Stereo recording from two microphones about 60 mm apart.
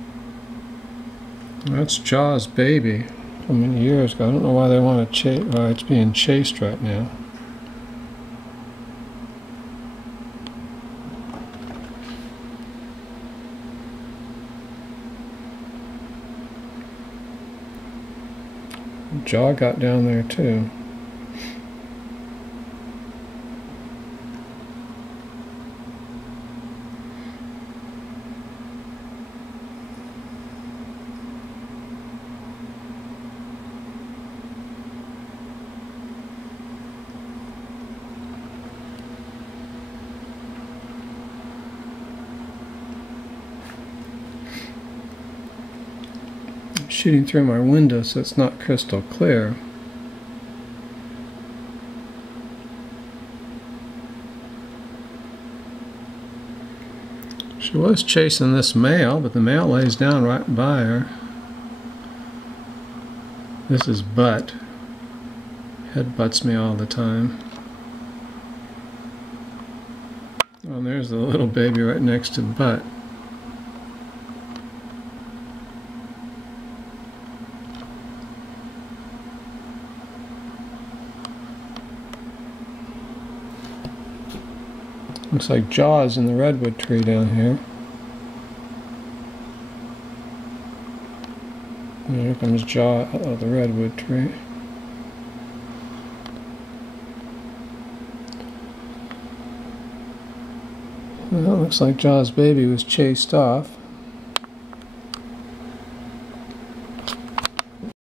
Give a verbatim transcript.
That's Jaws' baby from many years ago. I don't know why they want to chase. Why it's being chased right now. Jaw got down there too. Shooting through my window, so it's not crystal clear. She was chasing this male, but the male lays down right by her. This is Butt. Head butts me all the time. Oh, there's the little baby right next to Butt. Looks like Jaws in the redwood tree down here. And here comes Jaw out of the redwood tree. Well, it looks like Jaws' baby was chased off.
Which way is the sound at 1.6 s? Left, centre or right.
Centre.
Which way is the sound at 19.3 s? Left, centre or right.
Left.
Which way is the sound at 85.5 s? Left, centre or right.
Centre.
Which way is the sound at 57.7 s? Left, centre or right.
Centre.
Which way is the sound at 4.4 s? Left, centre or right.
Centre.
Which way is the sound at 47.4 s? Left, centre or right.
Centre.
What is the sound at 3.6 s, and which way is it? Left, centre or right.
Speech, left.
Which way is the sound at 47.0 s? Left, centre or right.
Left.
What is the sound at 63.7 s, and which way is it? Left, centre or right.
Speech, centre.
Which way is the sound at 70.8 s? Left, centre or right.
Centre.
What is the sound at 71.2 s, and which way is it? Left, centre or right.
Speech, centre.